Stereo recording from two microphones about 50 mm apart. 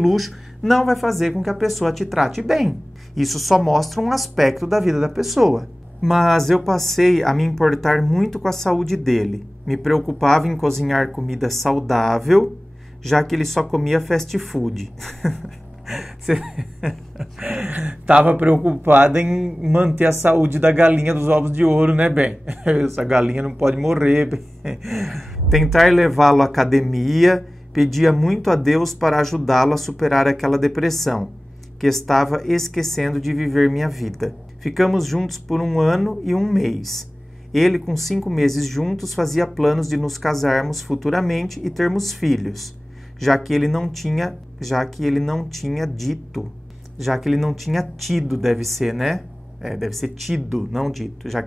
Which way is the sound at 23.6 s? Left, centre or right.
Centre.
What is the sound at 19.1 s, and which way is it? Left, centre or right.
Speech, centre.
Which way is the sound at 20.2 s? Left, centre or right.
Right.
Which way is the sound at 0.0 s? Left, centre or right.
Centre.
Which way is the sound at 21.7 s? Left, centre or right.
Right.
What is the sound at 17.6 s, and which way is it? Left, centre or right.
Speech, right.